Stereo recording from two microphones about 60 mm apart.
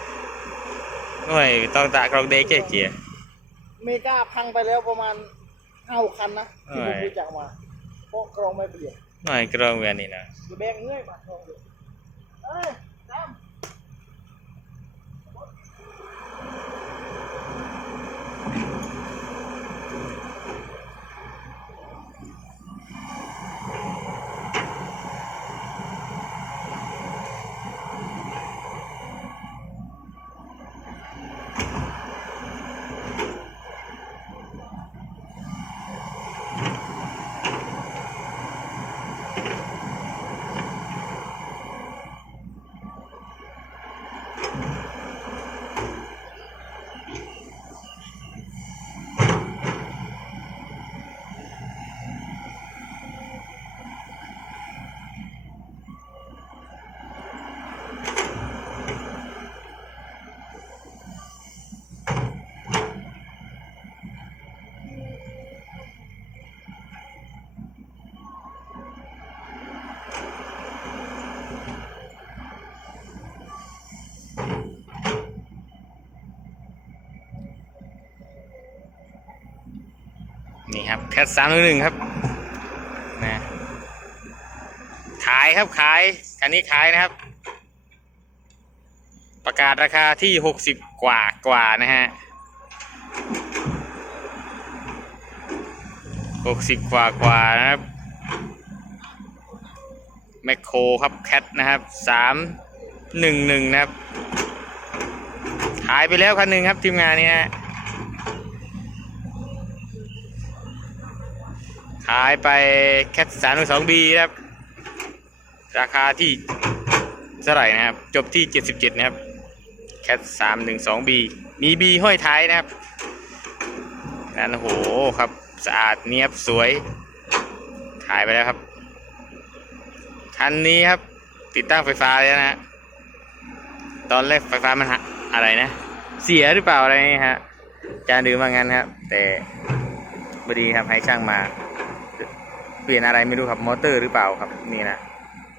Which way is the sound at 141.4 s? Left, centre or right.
Left.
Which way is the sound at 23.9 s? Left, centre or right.
Left.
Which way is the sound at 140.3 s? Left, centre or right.
Left.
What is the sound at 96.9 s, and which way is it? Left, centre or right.
Speech, left.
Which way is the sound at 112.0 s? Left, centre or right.
Left.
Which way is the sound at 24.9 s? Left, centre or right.
Left.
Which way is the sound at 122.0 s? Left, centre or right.
Left.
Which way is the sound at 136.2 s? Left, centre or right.
Left.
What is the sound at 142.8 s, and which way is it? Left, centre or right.
Speech, left.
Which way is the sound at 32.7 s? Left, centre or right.
Right.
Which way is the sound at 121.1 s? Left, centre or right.
Left.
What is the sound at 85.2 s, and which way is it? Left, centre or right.
Speech, left.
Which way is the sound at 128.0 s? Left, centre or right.
Left.